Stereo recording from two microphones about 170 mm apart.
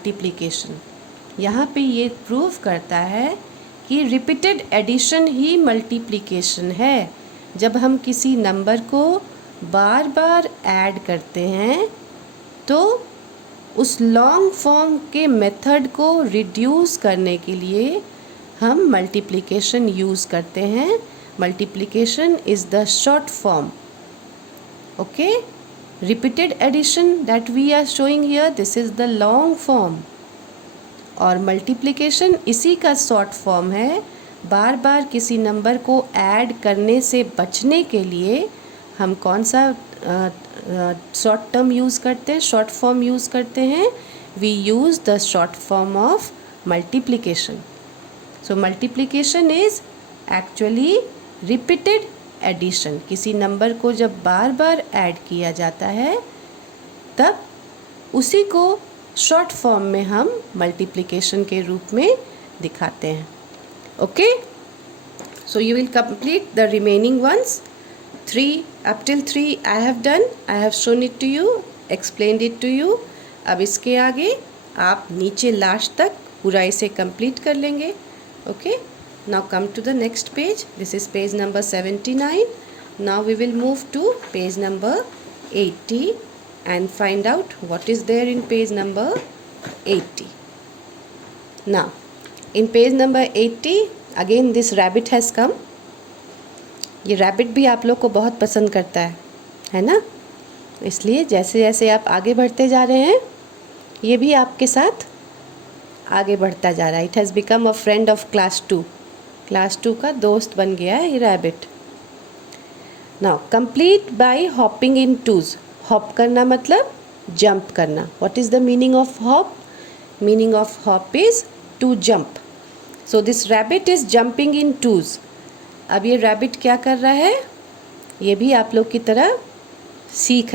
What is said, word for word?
Multiplication. यहाँ पे ये प्रूव करता है कि रिपीटेड एडिशन ही मल्टीप्लिकेशन है। जब हम किसी नंबर को बार बार ऐड करते हैं तो उस लॉन्ग फॉर्म के मेथड को रिड्यूस करने के लिए हम मल्टीप्लिकेशन यूज़ करते हैं। Multiplication is the short form. Okay, repeated addition that we are showing here, this is the long form, और मल्टीप्लिकेशन इसी का शॉर्ट फॉर्म है। बार बार किसी नंबर को ऐड करने से बचने के लिए हम कौन सा शॉर्ट टर्म यूज़ करते हैं, शॉर्ट फॉर्म यूज़ करते हैं? We use the short form of multiplication. So multiplication is actually repeated addition. किसी नंबर को जब बार बार ऐड किया जाता है तब उसी को शॉर्ट फॉर्म में हम मल्टीप्लिकेशन के रूप में दिखाते हैं। Okay, so you will complete the remaining ones. Three up till three I have done. I have shown it to you, explained it to you. अब इसके आगे आप नीचे लास्ट तक पूरा इसे कंप्लीट कर लेंगे। Okay, now come to the next page. This is page number seventy-nine. Now we will move to page number eighty and find out what is there in page number eighty. Now in page number eighty again this rabbit has come. ये rabbit भी आप लोग को बहुत पसंद करता है, है ना? इसलिए जैसे जैसे आप आगे बढ़ते जा रहे हैं ये भी आपके साथ आगे बढ़ता जा रहा है। It has become a friend of class to. Class to का दोस्त बन गया है ये rabbit. Now complete bye hopping इन टूज। हॉप करना मतलब जंप करना। What is the meaning of hop? Meaning of hop is to jump. So this rabbit is jumping in twos. अब ये रैबिट क्या कर रहा है? ये भी आप लोग की तरह सीख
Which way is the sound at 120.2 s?
60° right (ahead or behind).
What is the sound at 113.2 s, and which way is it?
A woman's voice, 55° right (ahead or behind).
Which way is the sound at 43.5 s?
80° right.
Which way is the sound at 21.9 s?
80° right.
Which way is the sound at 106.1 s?
55° right (ahead or behind).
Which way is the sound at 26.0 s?
75° right (ahead or behind).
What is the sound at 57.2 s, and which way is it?
A woman's voice, 80° right.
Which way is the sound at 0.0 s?
85° right.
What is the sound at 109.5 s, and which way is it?
A woman's voice, 55° right (ahead or behind).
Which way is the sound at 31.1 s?
80° right.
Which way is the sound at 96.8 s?
60° right (ahead or behind).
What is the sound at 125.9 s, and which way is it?
A woman's voice, 60° right (ahead or behind).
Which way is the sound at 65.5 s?
70° right (ahead or behind).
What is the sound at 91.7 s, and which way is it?
A woman's voice, 50° right (ahead or behind).